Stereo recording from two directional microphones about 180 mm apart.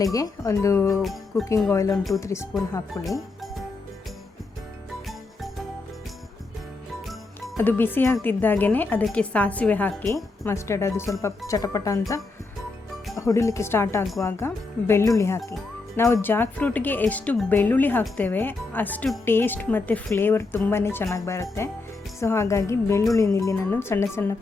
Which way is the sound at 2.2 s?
15° left (ahead or behind).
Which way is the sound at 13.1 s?
20° left (ahead or behind).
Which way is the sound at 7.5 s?
10° left (ahead or behind).